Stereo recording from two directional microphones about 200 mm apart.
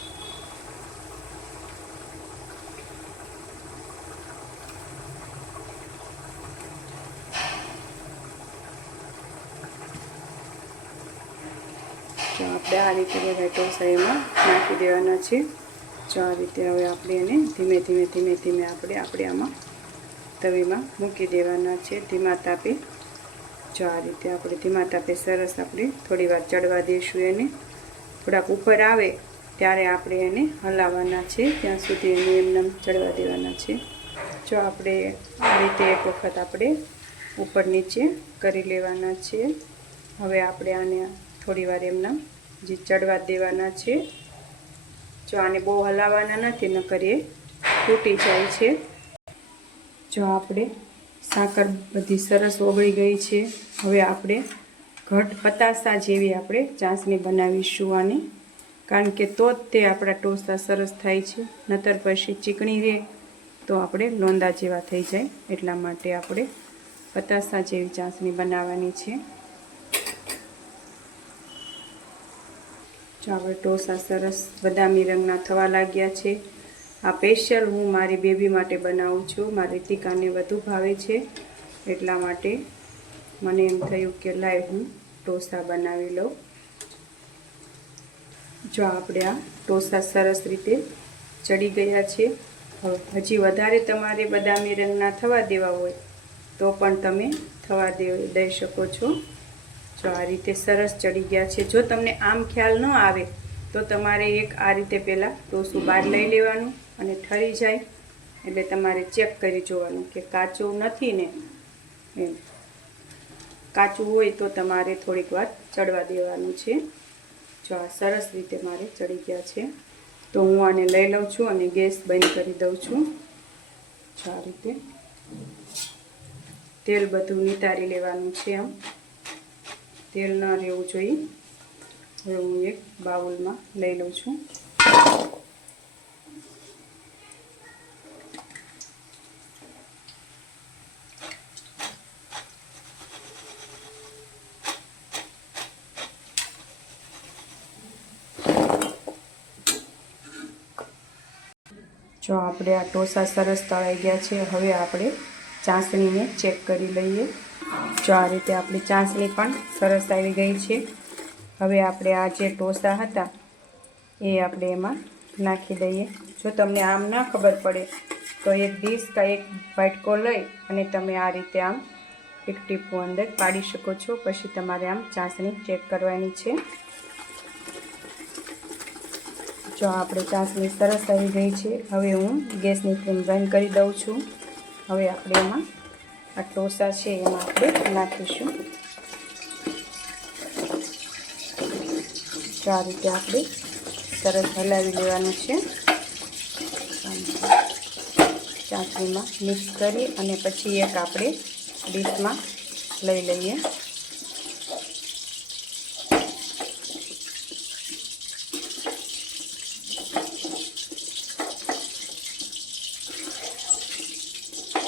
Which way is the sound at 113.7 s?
40° right (ahead or behind).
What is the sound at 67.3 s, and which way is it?
Speech, 40° right (ahead or behind).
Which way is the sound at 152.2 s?
20° right (ahead or behind).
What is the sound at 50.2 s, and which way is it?
Speech, 30° right (ahead or behind).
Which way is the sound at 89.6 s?
45° right (ahead or behind).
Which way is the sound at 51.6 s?
45° right (ahead or behind).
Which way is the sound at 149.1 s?
10° left (ahead or behind).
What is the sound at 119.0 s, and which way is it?
Speech, 40° right (ahead or behind).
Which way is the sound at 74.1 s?
45° right (ahead or behind).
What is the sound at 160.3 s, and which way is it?
Speech, 10° right (ahead or behind).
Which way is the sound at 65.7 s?
45° right (ahead or behind).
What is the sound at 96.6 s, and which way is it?
A woman's voice, 50° right (ahead or behind).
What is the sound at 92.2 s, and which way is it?
Speech, 40° right (ahead or behind).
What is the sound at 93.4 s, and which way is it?
Speech, 45° right (ahead or behind).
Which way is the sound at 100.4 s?
50° right (ahead or behind).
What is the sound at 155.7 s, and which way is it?
Speech, 15° right (ahead or behind).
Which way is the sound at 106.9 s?
45° right (ahead or behind).